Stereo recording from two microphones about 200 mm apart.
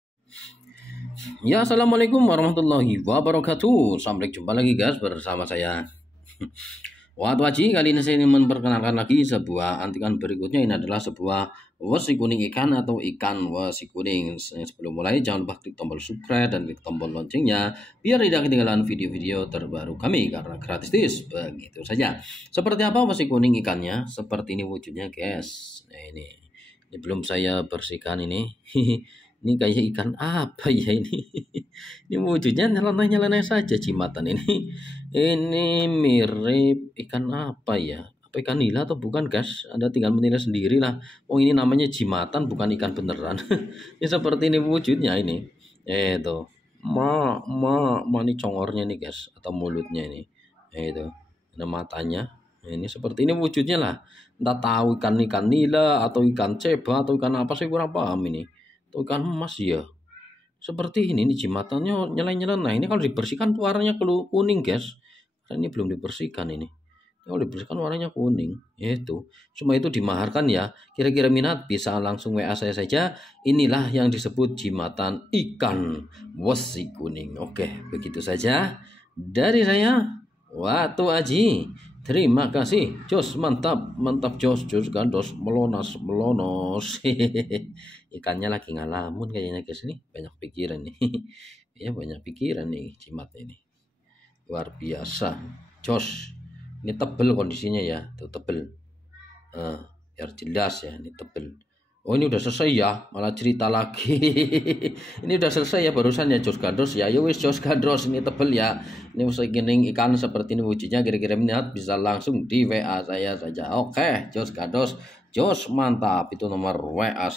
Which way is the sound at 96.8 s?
50° left (ahead or behind).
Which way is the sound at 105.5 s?
50° left (ahead or behind).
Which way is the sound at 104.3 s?
Centre (ahead or behind).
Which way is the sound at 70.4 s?
Centre (ahead or behind).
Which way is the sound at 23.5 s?
Centre (ahead or behind).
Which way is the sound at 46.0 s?
Centre (ahead or behind).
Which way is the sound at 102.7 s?
55° left (ahead or behind).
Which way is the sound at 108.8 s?
Centre (ahead or behind).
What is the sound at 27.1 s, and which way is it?
Speech, 5° left (ahead or behind).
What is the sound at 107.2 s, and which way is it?
Speech, centre (ahead or behind).